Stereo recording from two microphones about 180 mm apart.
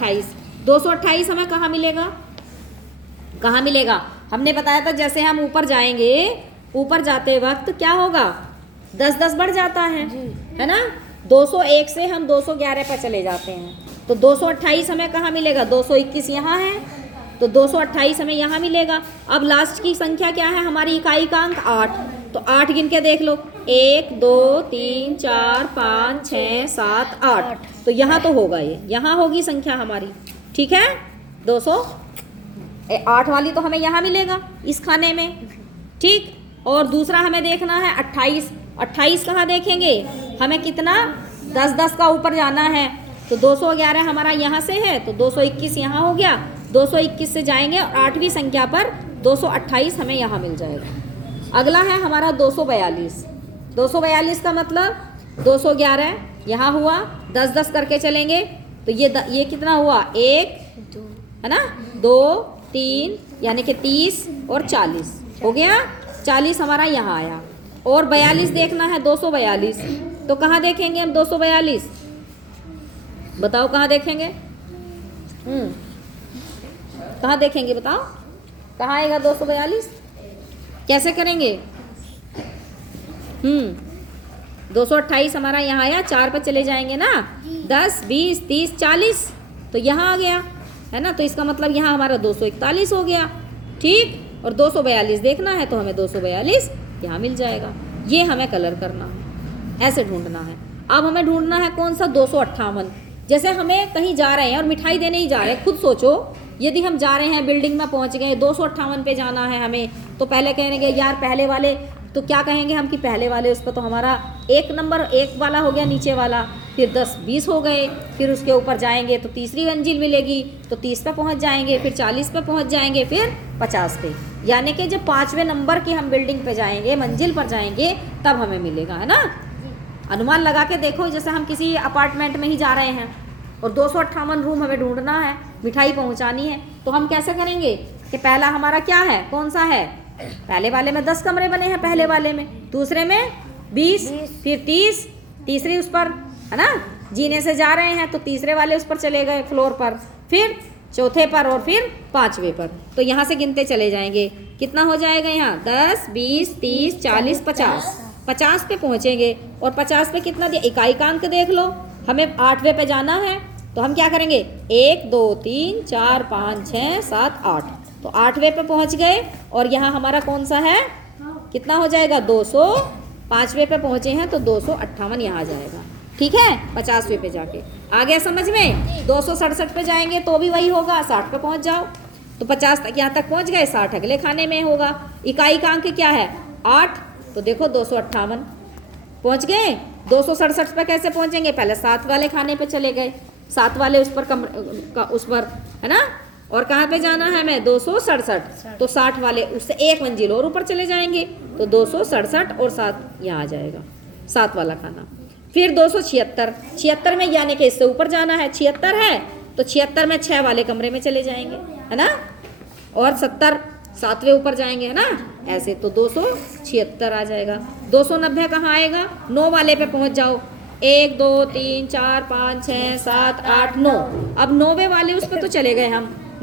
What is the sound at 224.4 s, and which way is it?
Music, 50° right (ahead or behind).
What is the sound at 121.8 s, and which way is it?
A woman's voice, 25° right (ahead or behind).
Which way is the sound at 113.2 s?
15° right (ahead or behind).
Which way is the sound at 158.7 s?
45° right (ahead or behind).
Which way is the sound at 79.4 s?
20° right (ahead or behind).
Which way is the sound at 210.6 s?
40° right (ahead or behind).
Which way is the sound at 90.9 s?
35° right (ahead or behind).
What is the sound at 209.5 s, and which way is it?
Music, 45° right (ahead or behind).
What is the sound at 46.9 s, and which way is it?
A woman's voice, 90° right.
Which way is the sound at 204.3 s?
30° right (ahead or behind).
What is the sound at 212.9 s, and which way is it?
Music, 45° right (ahead or behind).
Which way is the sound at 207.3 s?
25° right (ahead or behind).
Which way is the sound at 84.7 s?
25° right (ahead or behind).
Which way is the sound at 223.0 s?
45° right (ahead or behind).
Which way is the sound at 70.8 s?
25° right (ahead or behind).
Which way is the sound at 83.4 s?
30° right (ahead or behind).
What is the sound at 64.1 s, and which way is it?
A woman's voice, 30° right (ahead or behind).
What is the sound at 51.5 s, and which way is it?
A woman's voice, 25° right (ahead or behind).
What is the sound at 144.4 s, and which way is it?
A woman's voice, 15° right (ahead or behind).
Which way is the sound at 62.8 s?
90° right.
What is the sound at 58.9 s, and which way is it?
A woman's voice, 90° right.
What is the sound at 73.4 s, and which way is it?
A woman's voice, 30° right (ahead or behind).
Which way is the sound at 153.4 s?
35° right (ahead or behind).